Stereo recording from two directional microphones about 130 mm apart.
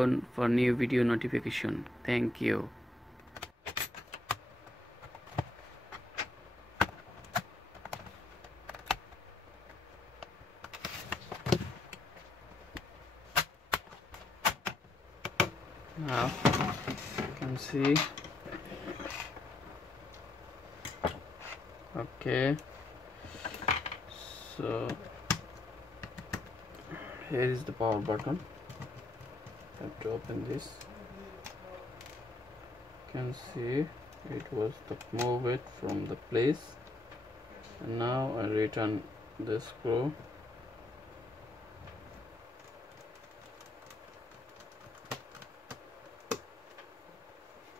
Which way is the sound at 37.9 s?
30° right (ahead or behind).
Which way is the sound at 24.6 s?
10° left (ahead or behind).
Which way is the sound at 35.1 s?
30° right (ahead or behind).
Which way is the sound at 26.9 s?
20° right (ahead or behind).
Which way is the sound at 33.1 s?
30° right (ahead or behind).